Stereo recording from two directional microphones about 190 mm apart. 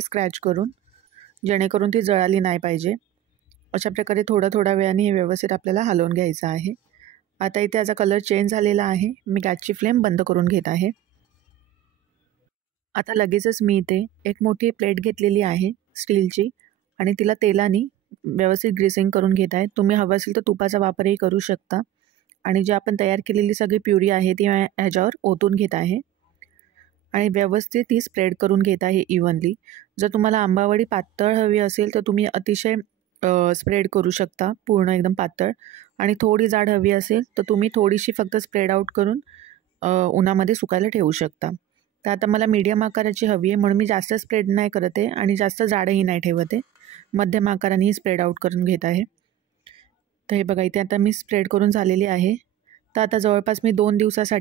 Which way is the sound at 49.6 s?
30° right (ahead or behind).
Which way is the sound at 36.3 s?
40° right (ahead or behind).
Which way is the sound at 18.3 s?
40° right (ahead or behind).